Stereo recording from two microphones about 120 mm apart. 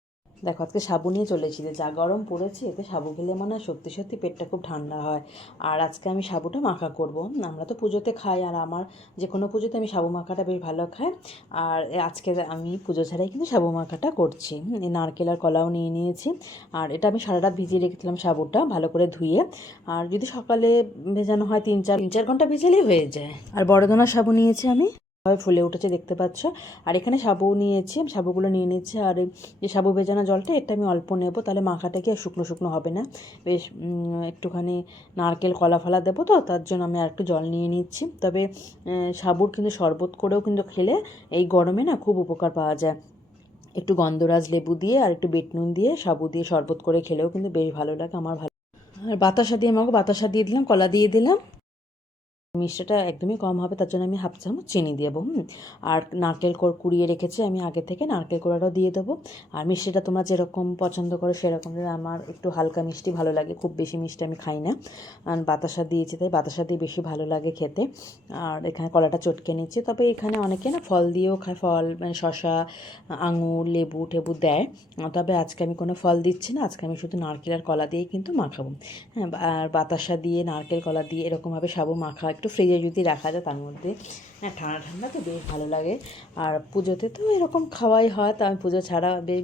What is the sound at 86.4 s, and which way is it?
Speech, 40° left (ahead or behind).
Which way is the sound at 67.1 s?
30° left (ahead or behind).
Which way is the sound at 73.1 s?
40° left (ahead or behind).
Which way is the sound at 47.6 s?
35° left (ahead or behind).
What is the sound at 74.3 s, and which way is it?
Speech, 50° left (ahead or behind).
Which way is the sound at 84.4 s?
90° left.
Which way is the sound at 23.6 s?
25° left (ahead or behind).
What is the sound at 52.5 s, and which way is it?
Speech, 30° left (ahead or behind).